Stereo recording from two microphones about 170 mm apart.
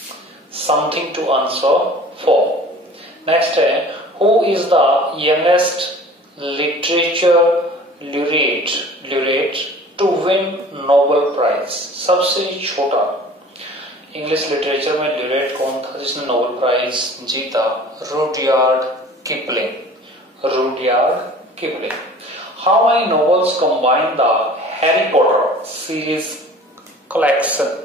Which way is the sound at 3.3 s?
35° right (ahead or behind).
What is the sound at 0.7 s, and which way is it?
A man's voice, 35° right (ahead or behind).